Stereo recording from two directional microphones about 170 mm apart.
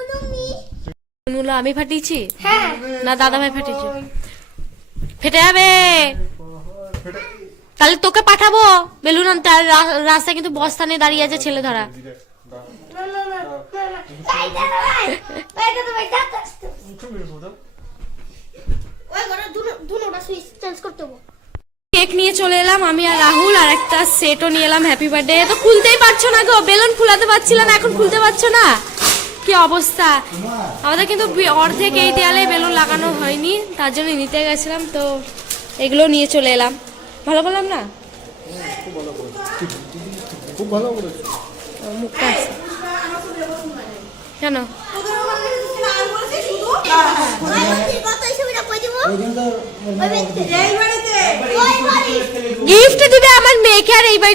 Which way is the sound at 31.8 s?
5° left (ahead or behind).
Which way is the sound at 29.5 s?
15° right (ahead or behind).